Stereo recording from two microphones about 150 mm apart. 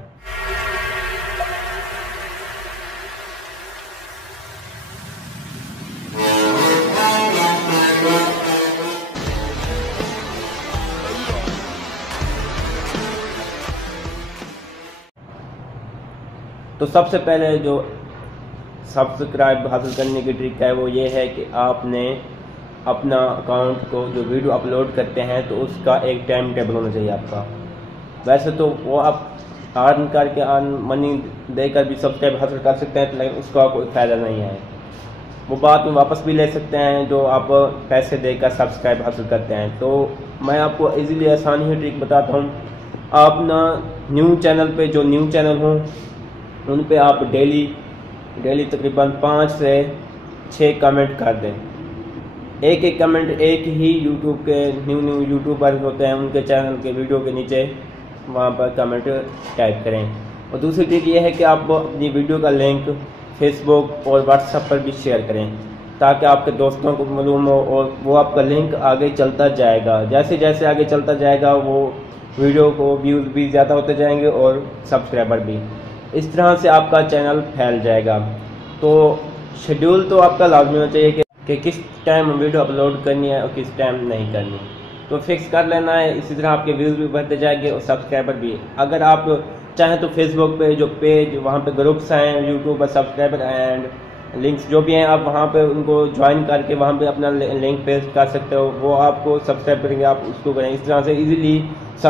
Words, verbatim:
तो सबसे पहले जो सब्सक्राइब हासिल करने की ट्रिक है वो ये है कि आपने अपना अकाउंट को जो वीडियो अपलोड करते हैं तो उसका एक टाइम टेबल होना चाहिए आपका। वैसे तो वो आप अर्न करके अर्न मनी देकर भी सब्सक्राइब हासिल कर सकते हैं, लेकिन उसका कोई फ़ायदा नहीं है। वो बात में वापस भी ले सकते हैं जो आप पैसे देकर सब्सक्राइब हासिल करते हैं। तो मैं आपको इजीली आसानी ही ट्रिक बताता हूँ। आप ना न्यू चैनल पे जो न्यू चैनल हों उन पे आप डेली डेली तकरीबन पाँच से छः कमेंट कर दें। एक एक कमेंट एक ही यूट्यूब के न्यू न्यू यूट्यूबर होते हैं उनके चैनल के वीडियो के नीचे वहाँ पर कमेंट टाइप करें। और दूसरी ट्रिक ये है कि आप अपनी वीडियो का लिंक फेसबुक और व्हाट्सएप पर भी शेयर करें ताकि आपके दोस्तों को मालूम हो और वो आपका लिंक आगे चलता जाएगा। जैसे जैसे आगे चलता जाएगा वो वीडियो को व्यूज़ भी ज़्यादा होते जाएंगे और सब्सक्राइबर भी। इस तरह से आपका चैनल फैल जाएगा। तो शेड्यूल तो आपका लाजमी होना चाहिए कि, कि किस टाइम वीडियो अपलोड करनी है और किस टाइम नहीं करनी, तो फिक्स कर लेना है। इसी तरह आपके व्यूज़ भी बढ़ते जाएंगे और सब्सक्राइबर भी। अगर आप चाहें तो फेसबुक पे जो पेज वहाँ पे ग्रुप्स हैं यूट्यूब सब्सक्राइबर एंड लिंक्स जो भी हैं आप वहाँ पे उनको ज्वाइन करके वहाँ पे अपना लिंक पेस्ट कर सकते हो। वो आपको सब्सक्राइब करेंगे, आप उसको करें। इस तरह से ईजीली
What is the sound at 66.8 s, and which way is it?
A man's voice, 10° right (ahead or behind).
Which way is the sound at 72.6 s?
20° right (ahead or behind).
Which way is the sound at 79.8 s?
15° right (ahead or behind).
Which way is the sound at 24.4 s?
5° right (ahead or behind).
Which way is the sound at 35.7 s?
15° right (ahead or behind).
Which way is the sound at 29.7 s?
10° right (ahead or behind).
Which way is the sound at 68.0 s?
25° right (ahead or behind).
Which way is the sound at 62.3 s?
15° right (ahead or behind).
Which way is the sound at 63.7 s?
5° right (ahead or behind).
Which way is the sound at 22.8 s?
10° right (ahead or behind).